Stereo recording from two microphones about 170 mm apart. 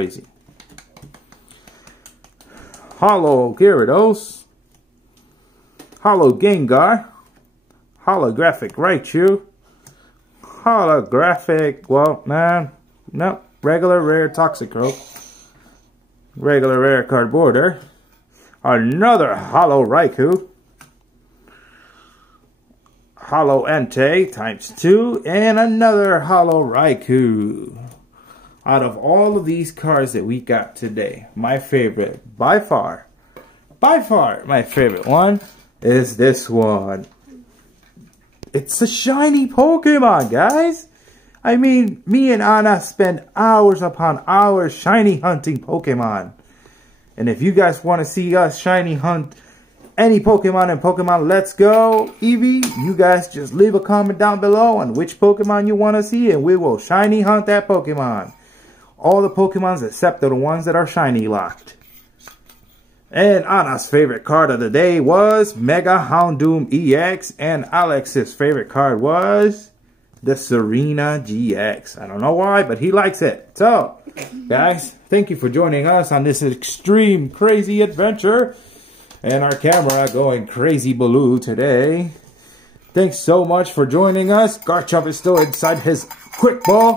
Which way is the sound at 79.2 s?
45° left (ahead or behind).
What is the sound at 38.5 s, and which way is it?
Speech, 25° left (ahead or behind).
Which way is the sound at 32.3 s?
20° left (ahead or behind).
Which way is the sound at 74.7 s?
40° left (ahead or behind).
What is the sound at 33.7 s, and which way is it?
Speech, 45° left (ahead or behind).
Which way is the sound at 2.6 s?
15° left (ahead or behind).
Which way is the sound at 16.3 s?
10° left (ahead or behind).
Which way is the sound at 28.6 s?
65° left (ahead or behind).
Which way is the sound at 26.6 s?
55° left (ahead or behind).